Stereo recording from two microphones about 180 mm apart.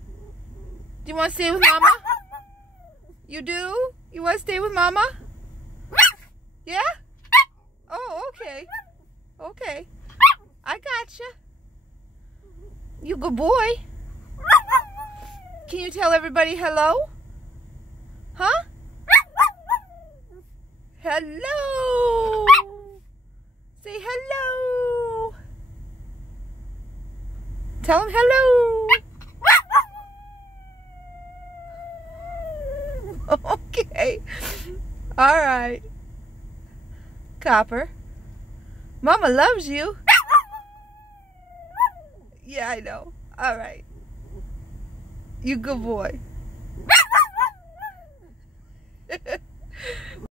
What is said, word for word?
Do you want to stay with Mama? You do? You want to stay with Mama? Yeah? Oh, okay. Okay. I gotcha. You good boy. Can you tell everybody hello? Huh? Hello. Say hello. Tell them hello. Okay. All right. Copper. Mama loves you. Yeah, I know. All right. You good boy.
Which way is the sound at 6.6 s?
5° right (ahead or behind).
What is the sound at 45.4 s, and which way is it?
Speech, 5° right (ahead or behind).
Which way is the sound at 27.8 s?
10° right (ahead or behind).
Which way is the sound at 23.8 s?
5° right (ahead or behind).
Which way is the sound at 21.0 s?
5° right (ahead or behind).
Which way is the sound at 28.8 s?
15° left (ahead or behind).